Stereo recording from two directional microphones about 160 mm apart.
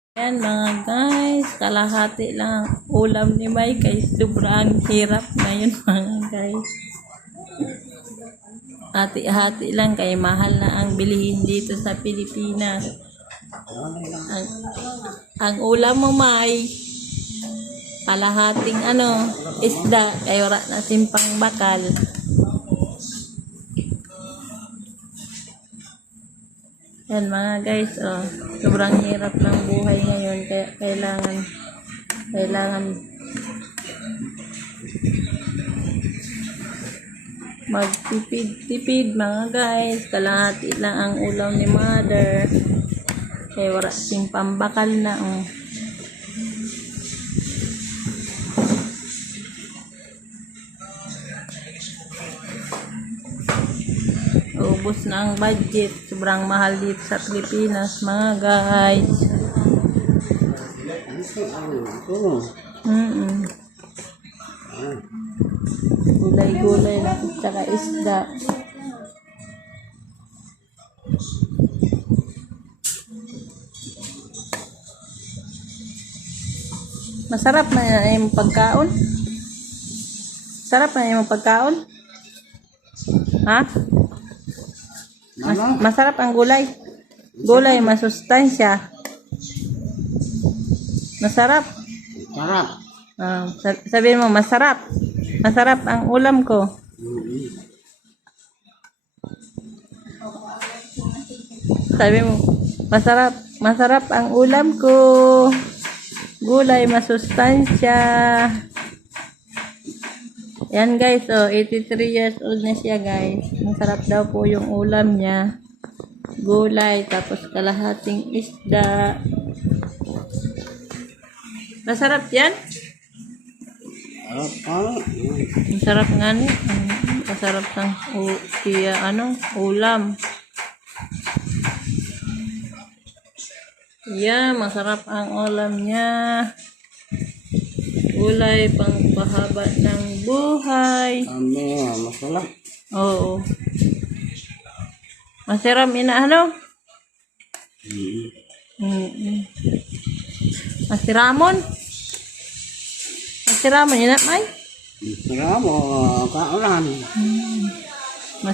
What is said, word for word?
Ayan mga guys, kalahati lang ulam ni May kay sobrang hirap ngayon mga guys. Hati-hati lang kay mahal na ang bilihin dito sa Pilipinas. Ang, ang ulam mo May, kalahating ano, isda, kay wala na simpang bakal. Yan mga guys, oh, sobrang hirap ng buhay ngayon, kaya kailangan kailangan magtipid-tipid mga guys. Kalahati lang ang ulam ni mother, kaya wala sing pambakal na. Oh. Ubus na ang budget. Sobrang mahal dito sa Pilipinas mga guys. Mm-mm. Gulay-gulay na tsaka isda. Masarap na yung pagkaon. Sarap na yung pagkaon. Ha? Mas, masarap ang gulay. Gulay, masustansya. Masarap. Masarap. Uh, sabihin mo, masarap. Masarap ang ulam ko. Sabi mo, masarap. Masarap ang ulam ko. Gulay, masustansya. Yan guys, oh, eighty-three years old na siya guys. Masarap daw po yung ulam niya. Gulay, tapos kalahating isda. Masarap yan? Masarap nga ni. Masarap ng uh, ano, ulam. Yan, masarap ang ulam niya. Gulay, pangpahaba ng buhay. Amen, masarap. Oo. Masarap ina ano? Mm. Mm. Masiramon? Masiramon ina, May? Masiramon, kaulan. Mm.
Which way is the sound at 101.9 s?
Centre (ahead or behind).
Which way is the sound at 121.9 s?
Centre (ahead or behind).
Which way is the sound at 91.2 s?
20° right (ahead or behind).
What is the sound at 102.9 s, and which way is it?
Speech, 10° right (ahead or behind).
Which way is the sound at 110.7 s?
10° right (ahead or behind).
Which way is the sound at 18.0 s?
35° right (ahead or behind).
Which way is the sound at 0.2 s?
30° right (ahead or behind).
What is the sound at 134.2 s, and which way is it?
Speech, centre (ahead or behind).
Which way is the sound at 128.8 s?
5° left (ahead or behind).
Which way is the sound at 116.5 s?
20° right (ahead or behind).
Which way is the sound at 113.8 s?
15° right (ahead or behind).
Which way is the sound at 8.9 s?
35° right (ahead or behind).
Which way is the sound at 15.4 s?
35° right (ahead or behind).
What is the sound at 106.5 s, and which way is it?
Speech, 15° right (ahead or behind).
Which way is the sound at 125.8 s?
Centre (ahead or behind).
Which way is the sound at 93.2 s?
15° right (ahead or behind).